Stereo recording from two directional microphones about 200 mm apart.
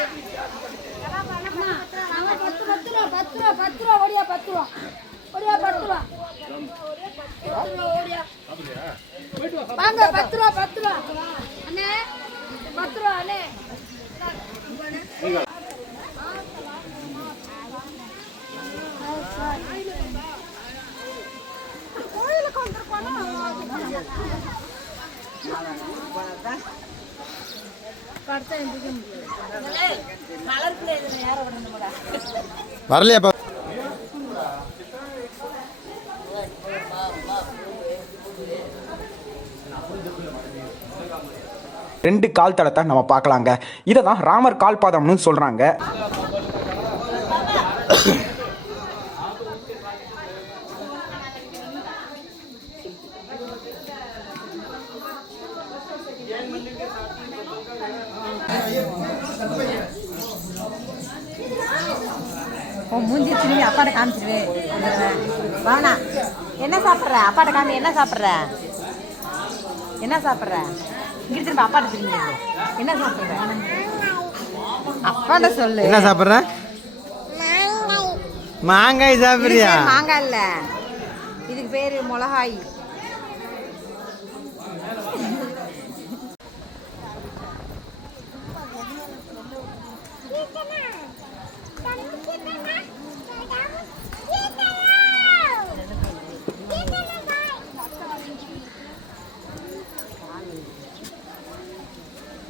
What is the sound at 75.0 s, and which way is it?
Speech, 5° left (ahead or behind).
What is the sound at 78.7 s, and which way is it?
Speech, centre (ahead or behind).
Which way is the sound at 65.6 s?
15° right (ahead or behind).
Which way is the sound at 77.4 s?
20° right (ahead or behind).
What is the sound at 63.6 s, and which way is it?
A woman's voice, 15° right (ahead or behind).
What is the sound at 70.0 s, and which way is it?
Speech, 5° left (ahead or behind).